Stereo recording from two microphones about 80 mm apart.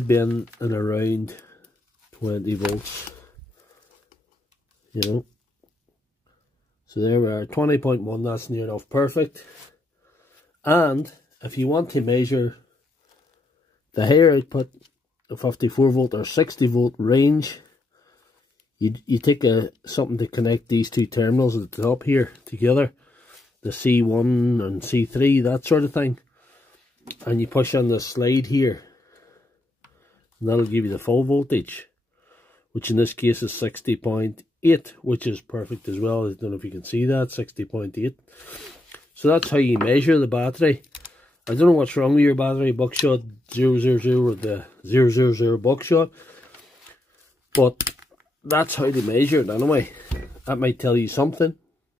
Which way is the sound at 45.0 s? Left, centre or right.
Left.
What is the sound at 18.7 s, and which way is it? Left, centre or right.
Speech, left.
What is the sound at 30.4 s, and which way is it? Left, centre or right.
Speech, left.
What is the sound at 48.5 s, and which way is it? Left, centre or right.
Speech, left.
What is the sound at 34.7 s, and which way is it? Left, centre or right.
Speech, left.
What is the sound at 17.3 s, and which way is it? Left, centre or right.
Speech, left.